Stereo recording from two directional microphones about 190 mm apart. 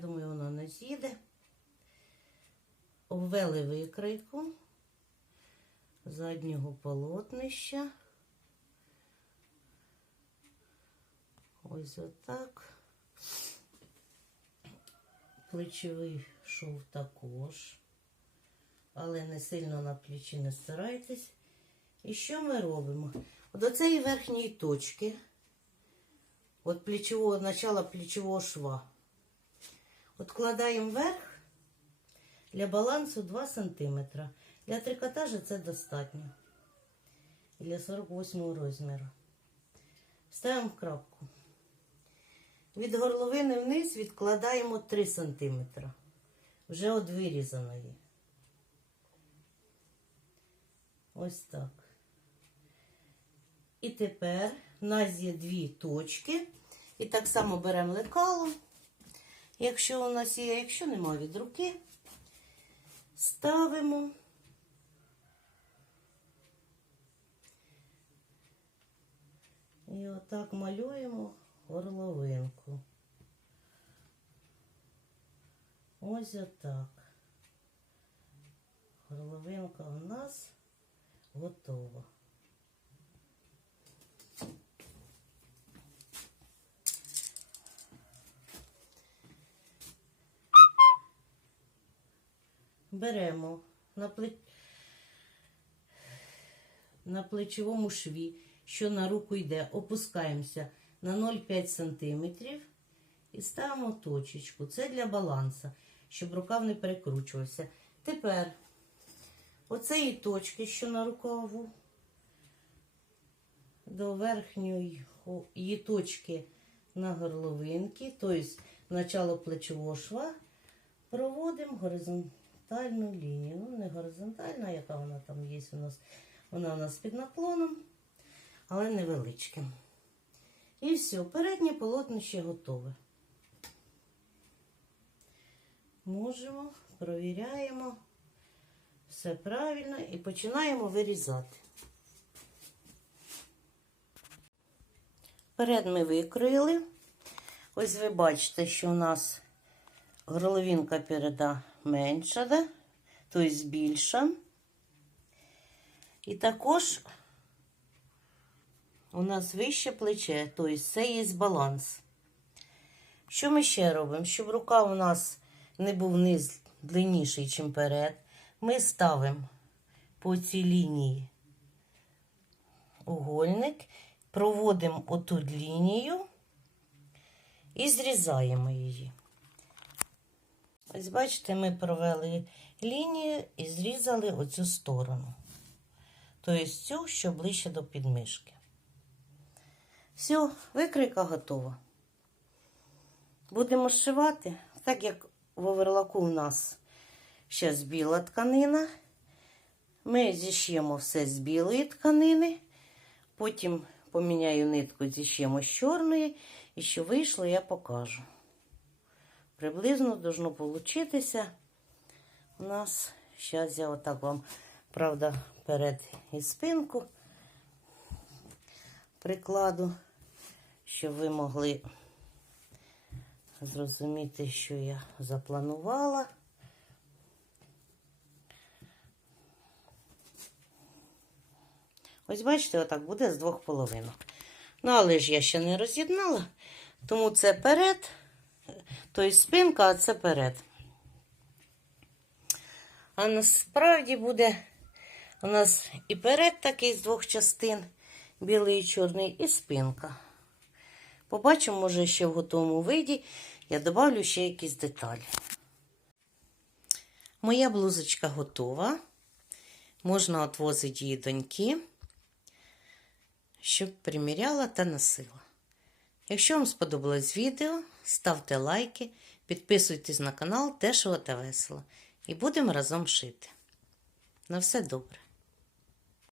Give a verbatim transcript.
Думаю, воно не з'їде. Ввели викройку заднього полотнища. Ось отак. Плечовий шов також. Але не сильно на плечі не старайтесь. І що ми робимо? До цієї верхньої точки, от плечового, начала плечового шва, откладаємо вверх для балансу два сантиметри. Для трикотажу це достатньо. Для сорок восьмого розміру. Ставимо крапку. Від горловини вниз відкладаємо три сантиметри. Вже від вирізаної. Ось так. І тепер у нас є дві точки. І так само беремо лекало, якщо у нас є, якщо немає від руки, ставимо. І отак малюємо горловинку. Ось отак. Горловинка у нас готова. Беремо на, плеч... на плечовому шві, що на руку йде, опускаємося на нуль цілих п'ять сантиметрів і ставимо точечку. Це для балансу, щоб рукав не перекручувався. Тепер оцеї точки, що на рукаву, до верхньої її точки на горловинки, тобто начало плечового шва, проводимо горизонтальну лінію. Ну, не горизонтальна, яка вона там є у нас. Вона у нас під наклоном, але невеличким. І все, переднє полотнище готове. Можемо, провіряємо. Все правильно і починаємо вирізати. Вперед ми викроїли. Ось ви бачите, що у нас горловинка переда менша, да? Тобто більша. І також у нас вище плече, тобто це є баланс. Що ми ще робимо? Щоб рукав у нас не був низ длинніший, ніж перед, ми ставимо по цій лінії угольник, проводимо оту лінію і зрізаємо її. Ось бачите, ми провели лінію і зрізали оцю сторону. Тобто цю, що ближче до підмишки. Все, викройка готова. Будемо зшивати, так як в оверлоку у нас зараз біла тканина. Ми зіш'ємо все з білої тканини, потім поміняю нитку, зіш'ємо з чорної, і що вийшло, я покажу. Приблизно должно получитися у нас. Зараз я отак вам, правда, перед і спинку прикладу, щоб ви могли зрозуміти, що я запланувала. Ось бачите, отак буде з двох половинок. Ну, але ж я ще не роз'єднала, тому це перед, тобто спинка, а це перед. А насправді буде у нас і перед такий з двох частин, білий і чорний, і спинка. Побачимо, може, ще в готовому виді я добавлю ще якісь деталі. Моя блузочка готова. Можна відвозити її доньки, щоб приміряла та носила. Якщо вам сподобалось відео, ставте лайки, підписуйтесь на канал Дешево та весело. І будемо разом шити. На все добре!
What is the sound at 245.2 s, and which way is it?
Speech, 15° right (ahead or behind).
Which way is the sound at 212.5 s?
10° left (ahead or behind).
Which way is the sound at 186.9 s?
Centre (ahead or behind).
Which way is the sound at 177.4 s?
Centre (ahead or behind).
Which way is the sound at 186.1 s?
Centre (ahead or behind).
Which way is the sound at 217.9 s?
10° left (ahead or behind).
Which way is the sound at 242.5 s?
15° right (ahead or behind).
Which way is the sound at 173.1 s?
Centre (ahead or behind).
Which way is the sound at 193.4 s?
10° left (ahead or behind).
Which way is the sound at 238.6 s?
10° right (ahead or behind).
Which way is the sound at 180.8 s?
Centre (ahead or behind).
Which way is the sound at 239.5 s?
10° right (ahead or behind).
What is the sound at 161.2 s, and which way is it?
Speech, 5° left (ahead or behind).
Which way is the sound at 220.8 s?
10° left (ahead or behind).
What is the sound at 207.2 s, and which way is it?
Speech, 5° left (ahead or behind).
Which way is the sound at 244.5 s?
60° right (ahead or behind).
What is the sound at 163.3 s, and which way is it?
Speech, centre (ahead or behind).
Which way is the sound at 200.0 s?
Centre (ahead or behind).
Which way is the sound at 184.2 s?
Centre (ahead or behind).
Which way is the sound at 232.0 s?
5° left (ahead or behind).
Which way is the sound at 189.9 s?
Centre (ahead or behind).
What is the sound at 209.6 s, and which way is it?
Speech, 5° left (ahead or behind).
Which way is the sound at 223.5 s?
10° left (ahead or behind).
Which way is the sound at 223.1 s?
10° left (ahead or behind).